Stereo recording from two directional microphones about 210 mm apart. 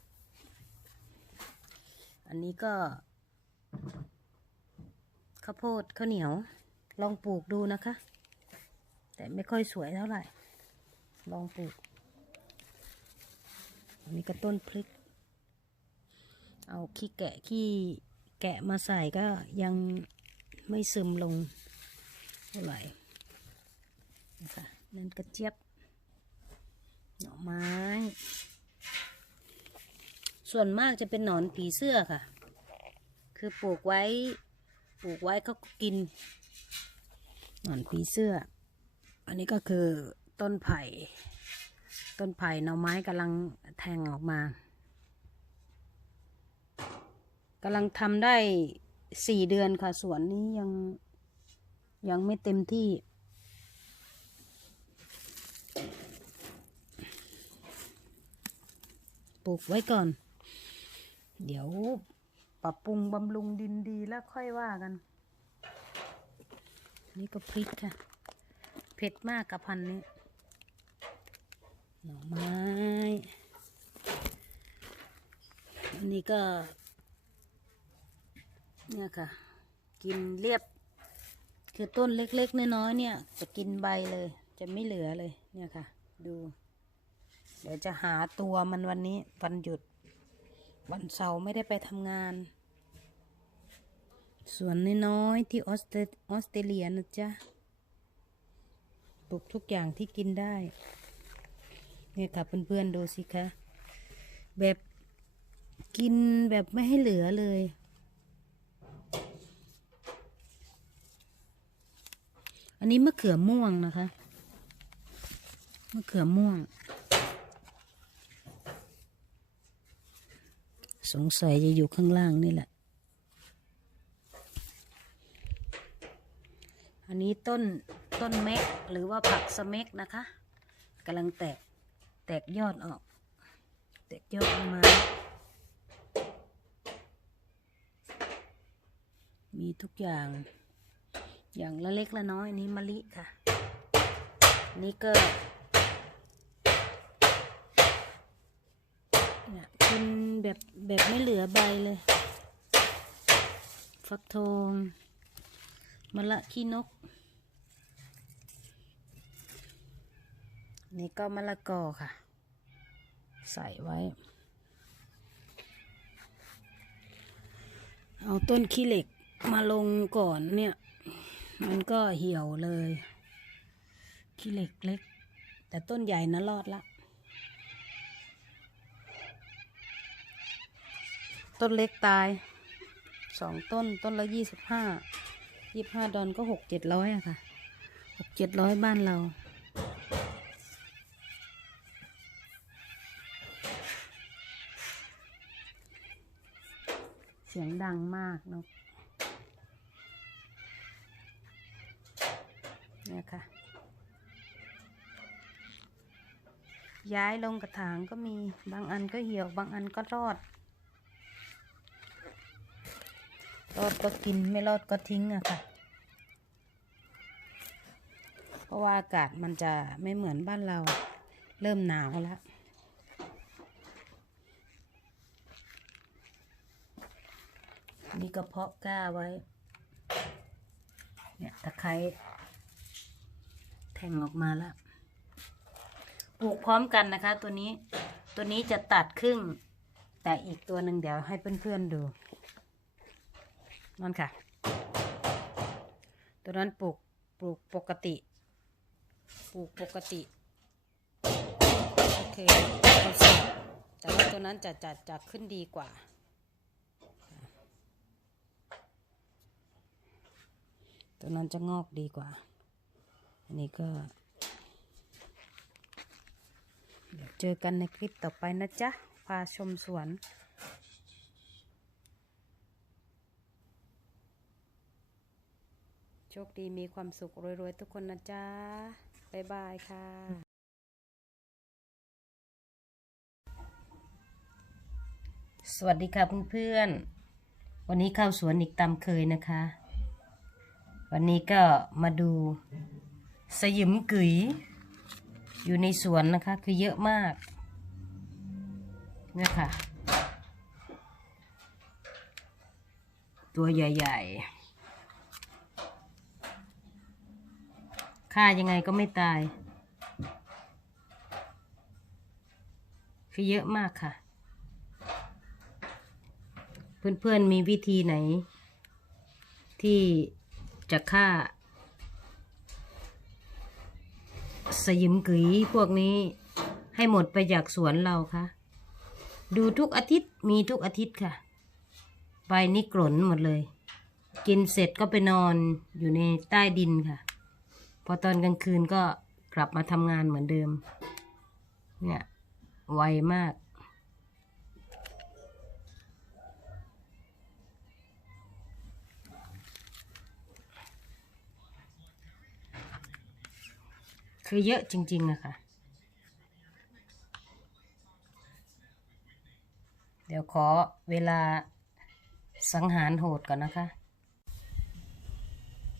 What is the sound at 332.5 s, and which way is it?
Speech, 5° left (ahead or behind).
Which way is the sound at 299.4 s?
Centre (ahead or behind).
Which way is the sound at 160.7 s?
10° right (ahead or behind).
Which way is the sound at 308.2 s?
5° left (ahead or behind).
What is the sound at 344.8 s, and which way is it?
Music, 10° left (ahead or behind).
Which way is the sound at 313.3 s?
Centre (ahead or behind).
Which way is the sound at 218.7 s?
30° right (ahead or behind).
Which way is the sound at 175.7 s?
25° right (ahead or behind).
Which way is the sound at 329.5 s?
Centre (ahead or behind).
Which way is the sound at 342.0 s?
Centre (ahead or behind).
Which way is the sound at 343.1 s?
Centre (ahead or behind).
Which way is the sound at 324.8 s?
Centre (ahead or behind).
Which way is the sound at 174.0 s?
Centre (ahead or behind).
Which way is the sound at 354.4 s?
5° left (ahead or behind).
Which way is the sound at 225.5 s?
55° left (ahead or behind).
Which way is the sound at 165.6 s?
50° left (ahead or behind).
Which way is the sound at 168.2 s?
35° right (ahead or behind).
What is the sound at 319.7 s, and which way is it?
Speech, centre (ahead or behind).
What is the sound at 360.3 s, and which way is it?
Speech, centre (ahead or behind).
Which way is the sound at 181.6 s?
20° right (ahead or behind).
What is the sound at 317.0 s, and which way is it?
Speech, centre (ahead or behind).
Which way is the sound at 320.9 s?
5° left (ahead or behind).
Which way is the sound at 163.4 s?
10° right (ahead or behind).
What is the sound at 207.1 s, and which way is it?
Speech, centre (ahead or behind).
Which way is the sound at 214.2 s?
15° right (ahead or behind).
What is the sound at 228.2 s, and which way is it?
Speech, 20° right (ahead or behind).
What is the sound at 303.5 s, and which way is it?
Speech, 5° left (ahead or behind).